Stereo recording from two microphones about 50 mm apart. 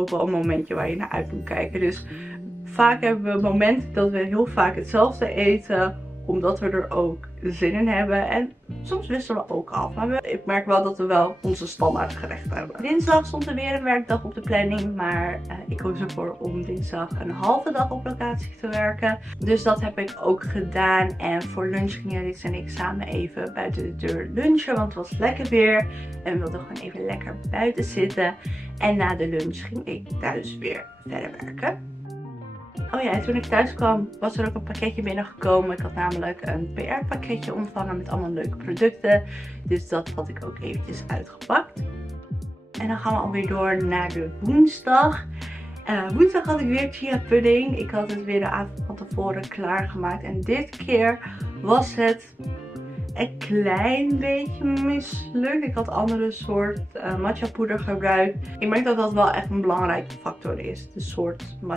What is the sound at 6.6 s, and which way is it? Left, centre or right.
Speech, centre.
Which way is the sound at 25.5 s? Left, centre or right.
Right.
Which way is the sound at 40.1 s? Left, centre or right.
Centre.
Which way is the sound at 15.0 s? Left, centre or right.
Centre.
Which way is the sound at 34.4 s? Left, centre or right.
Centre.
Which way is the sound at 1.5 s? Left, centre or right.
Right.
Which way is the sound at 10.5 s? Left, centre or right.
Right.